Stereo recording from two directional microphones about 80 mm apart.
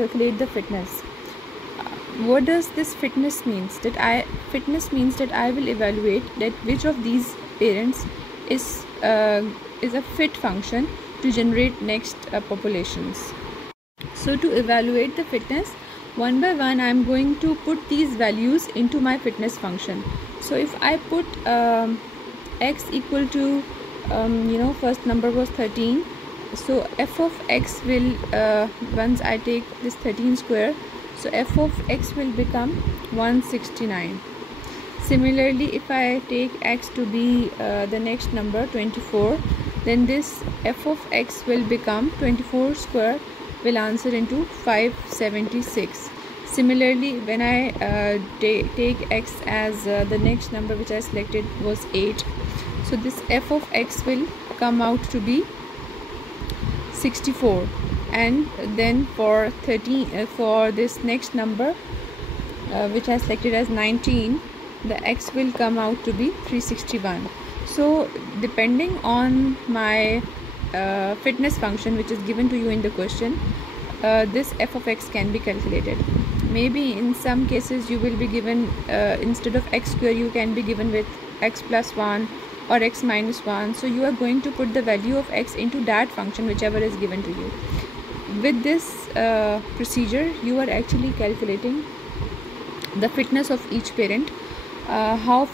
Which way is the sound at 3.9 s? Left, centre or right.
Centre.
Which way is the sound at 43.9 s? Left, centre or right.
Centre.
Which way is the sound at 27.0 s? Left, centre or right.
Centre.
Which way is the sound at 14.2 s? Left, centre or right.
Left.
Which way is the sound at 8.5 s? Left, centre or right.
Centre.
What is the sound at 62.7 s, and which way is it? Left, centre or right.
Speech, left.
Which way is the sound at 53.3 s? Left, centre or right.
Centre.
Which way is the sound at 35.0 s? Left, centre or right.
Centre.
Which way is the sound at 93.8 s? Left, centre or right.
Centre.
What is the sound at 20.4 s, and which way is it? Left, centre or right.
Speech, left.